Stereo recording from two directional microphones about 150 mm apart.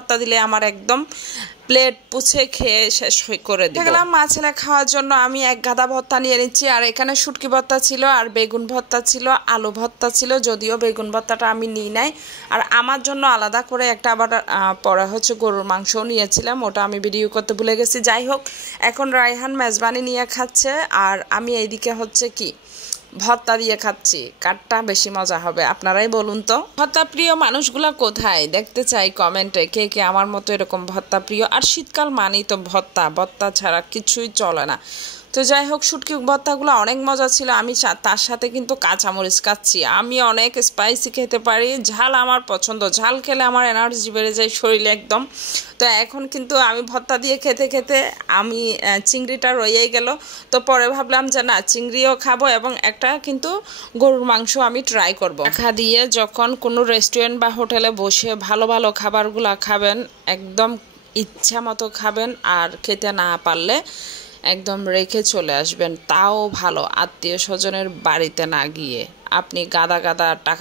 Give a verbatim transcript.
ভর্তা দিলে আমার একদম প্লেট পুছে খেয়ে শেষ করে দিব। গেলাম মা ছেলে খাওয়ার জন্য আমি এক গাদা ভর্তা নিয়ে নিচ্ছি। আর এখানে শুটকি ভর্তা ছিল, আর বেগুন ভর্তা ছিল, আলু ভর্তা ছিল, যদিও বেগুন ভর্তাটা আমি নিই নাই। আর আমার জন্য আলাদা করে একটা আবার পরে হচ্ছে গরুর মাংসও নিয়েছিলাম, ওটা আমি ভিডিও করতে ভুলে গেছি। যাই হোক, এখন রায়হান মেজবানি নিয়ে খাচ্ছে আর আমি এইদিকে হচ্ছে কি ভর্তা দিয়ে খাচ্ছি। কারটা বেশি মজা হবে আপনারাই বলুন তো। ভর্তা প্রিয় মানুষগুলা কোথায় দেখতে চাই কমেন্টে, কে কে আমার মতো এরকম ভর্তা প্রিয়। আর শীতকাল মানেই তো ভর্তা, ভর্তা ছাড়া কিছুই চলে না। তো যাই হোক, শুটকি ভর্তাগুলো অনেক মজা ছিল। আমি তার সাথে কিন্তু কাঁচামরিচ খাচ্ছি। আমি অনেক স্পাইসি খেতে পারি, ঝাল আমার পছন্দ, ঝাল খেলে আমার এনার্জি বেড়ে যায় শরীরে একদম। তো এখন কিন্তু আমি ভর্তা দিয়ে খেতে খেতে আমি চিংড়িটা রয়েই গেল। তো পরে ভাবলাম যে না, চিংড়িও খাবো এবং একটা কিন্তু গরুর মাংস আমি ট্রাই করব। টাকা দিয়ে যখন কোনো রেস্টুরেন্ট বা হোটেলে বসে ভালো ভালো খাবারগুলো খাবেন, একদম ইচ্ছা মতো খাবেন, আর খেতে না পারলে একদম রেখে চলে আসবেন, তাও ভালো, আত্মীয় স্বজনের বাড়িতে না গিয়ে। আপনি গাদা গাদা টাকা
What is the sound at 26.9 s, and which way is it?
A woman's voice, 40° right (ahead or behind).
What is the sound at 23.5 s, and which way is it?
A woman's voice, 25° right (ahead or behind).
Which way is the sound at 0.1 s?
35° right (ahead or behind).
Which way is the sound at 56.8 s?
45° right (ahead or behind).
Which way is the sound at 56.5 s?
30° right (ahead or behind).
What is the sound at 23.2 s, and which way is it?
A woman's voice, 20° right (ahead or behind).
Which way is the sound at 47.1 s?
30° right (ahead or behind).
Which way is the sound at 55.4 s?
45° right (ahead or behind).